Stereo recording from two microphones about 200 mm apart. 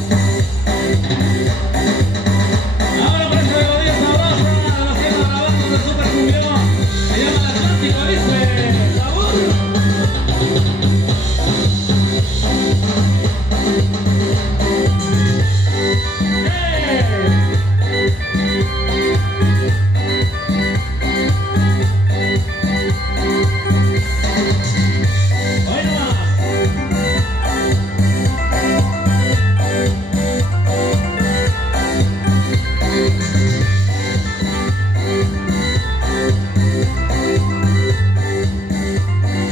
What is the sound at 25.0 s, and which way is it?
Music, 60° left (ahead or behind).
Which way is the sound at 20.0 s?
60° left (ahead or behind).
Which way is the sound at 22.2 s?
60° left (ahead or behind).